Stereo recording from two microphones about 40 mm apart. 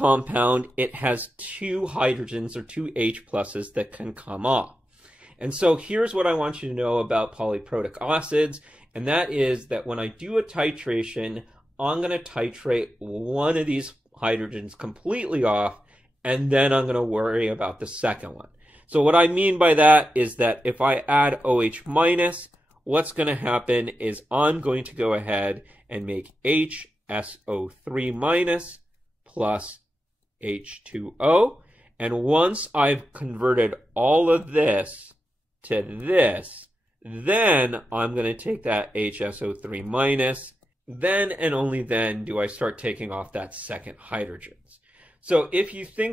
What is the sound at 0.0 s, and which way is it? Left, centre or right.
Speech, right.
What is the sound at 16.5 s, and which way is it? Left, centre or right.
A man's voice, right.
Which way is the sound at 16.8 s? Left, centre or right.
Centre.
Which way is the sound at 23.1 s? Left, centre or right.
Right.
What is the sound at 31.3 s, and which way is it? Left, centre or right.
Speech, centre.